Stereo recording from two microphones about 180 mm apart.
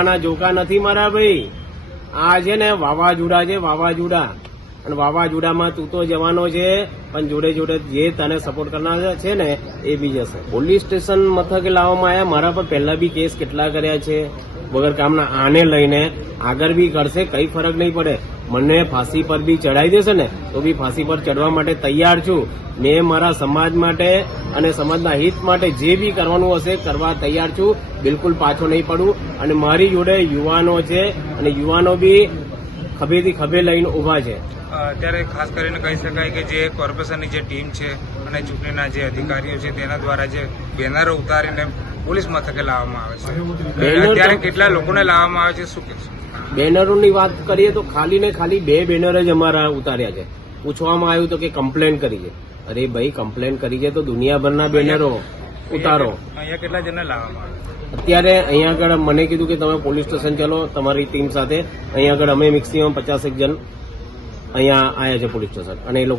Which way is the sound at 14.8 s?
20° right (ahead or behind).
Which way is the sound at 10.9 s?
20° right (ahead or behind).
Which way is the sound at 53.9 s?
20° right (ahead or behind).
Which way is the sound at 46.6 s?
20° right (ahead or behind).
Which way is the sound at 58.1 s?
20° right (ahead or behind).